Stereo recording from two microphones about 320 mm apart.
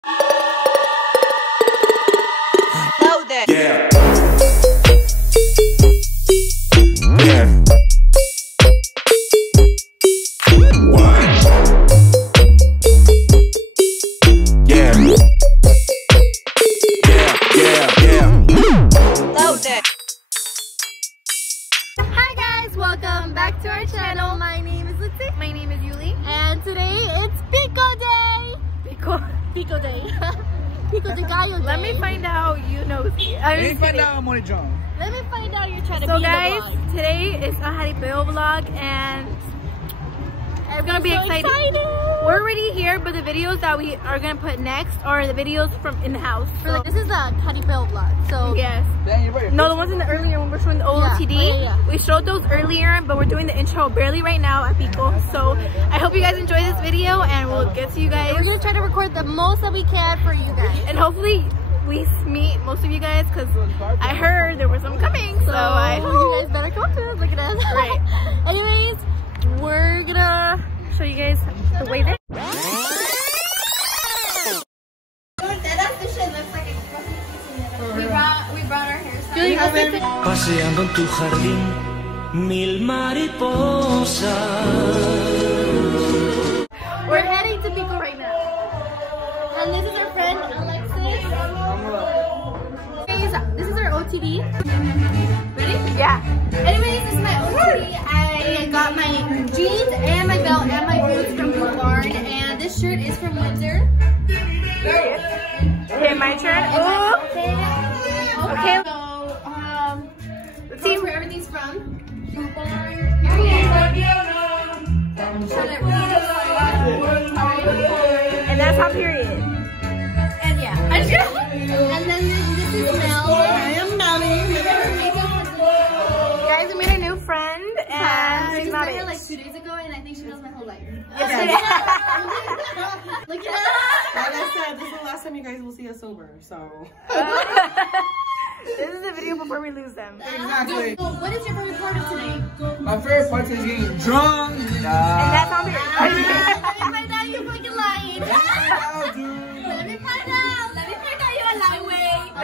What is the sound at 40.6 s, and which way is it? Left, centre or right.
Speech, centre.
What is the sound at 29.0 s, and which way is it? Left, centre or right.
Speech, centre.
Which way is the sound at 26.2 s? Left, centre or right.
Centre.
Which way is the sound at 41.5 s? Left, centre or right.
Centre.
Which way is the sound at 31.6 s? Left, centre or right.
Centre.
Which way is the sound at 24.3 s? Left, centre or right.
Centre.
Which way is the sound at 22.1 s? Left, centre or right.
Centre.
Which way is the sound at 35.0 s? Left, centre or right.
Centre.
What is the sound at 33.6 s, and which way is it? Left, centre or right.
Speech, left.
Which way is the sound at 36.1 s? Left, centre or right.
Centre.